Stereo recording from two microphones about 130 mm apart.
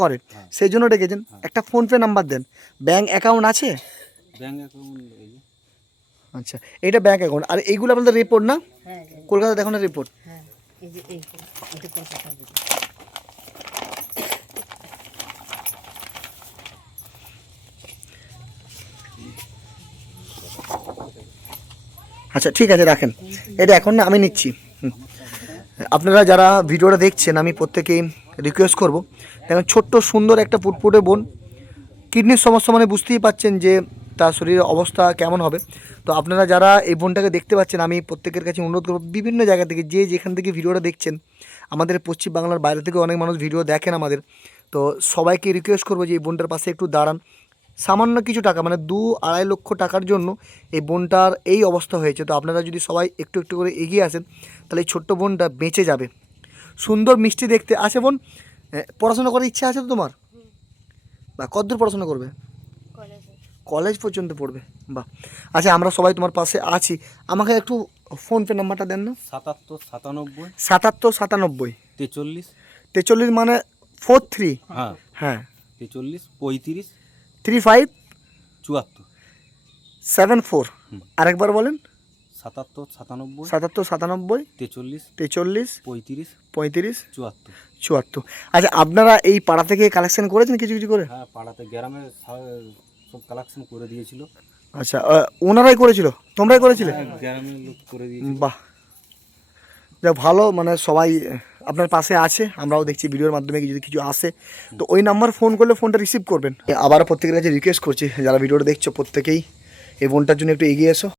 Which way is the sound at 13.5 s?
20° right (ahead or behind).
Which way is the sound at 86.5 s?
15° right (ahead or behind).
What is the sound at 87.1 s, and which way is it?
Speech, centre (ahead or behind).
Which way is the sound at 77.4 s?
20° right (ahead or behind).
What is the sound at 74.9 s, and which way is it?
Speech, 15° right (ahead or behind).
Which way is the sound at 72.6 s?
15° right (ahead or behind).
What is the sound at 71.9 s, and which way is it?
Speech, 5° left (ahead or behind).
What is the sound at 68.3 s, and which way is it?
Speech, 35° right (ahead or behind).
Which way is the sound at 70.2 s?
15° right (ahead or behind).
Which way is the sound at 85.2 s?
15° right (ahead or behind).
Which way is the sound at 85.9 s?
Centre (ahead or behind).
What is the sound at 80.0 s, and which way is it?
Speech, 15° right (ahead or behind).